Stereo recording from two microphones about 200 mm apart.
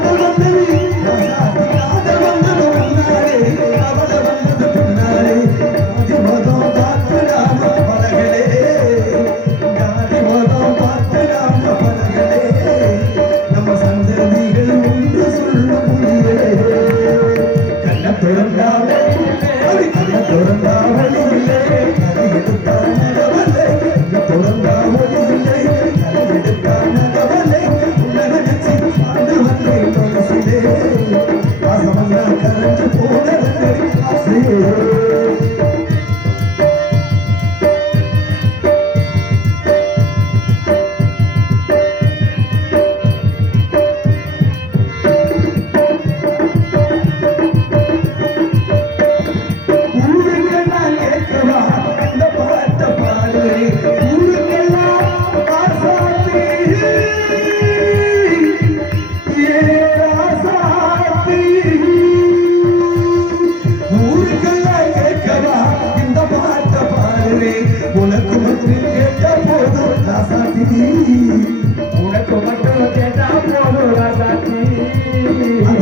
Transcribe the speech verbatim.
உனக்கு மட்டும் கேட்டா போதும் ராசாத்தி.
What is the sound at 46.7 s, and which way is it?
Tabla, 65° left (ahead or behind).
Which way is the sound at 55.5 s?
65° left (ahead or behind).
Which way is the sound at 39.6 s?
65° left (ahead or behind).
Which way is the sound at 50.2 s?
65° left (ahead or behind).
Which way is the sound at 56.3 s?
65° left (ahead or behind).